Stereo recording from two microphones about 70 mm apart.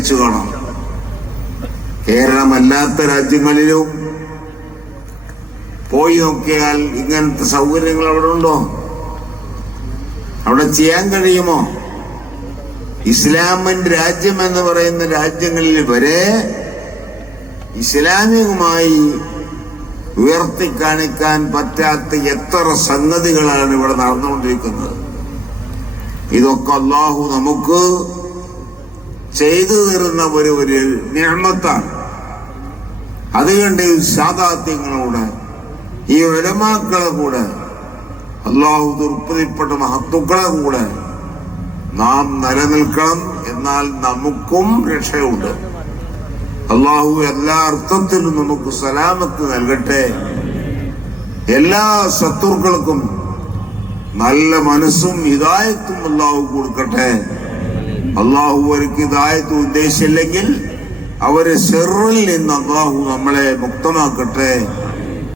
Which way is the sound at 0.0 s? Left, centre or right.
Right.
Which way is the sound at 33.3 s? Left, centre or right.
Right.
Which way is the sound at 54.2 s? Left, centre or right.
Right.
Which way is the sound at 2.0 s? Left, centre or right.
Right.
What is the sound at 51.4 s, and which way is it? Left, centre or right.
A man's voice, right.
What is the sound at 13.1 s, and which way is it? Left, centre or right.
A man's voice, right.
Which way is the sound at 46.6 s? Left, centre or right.
Right.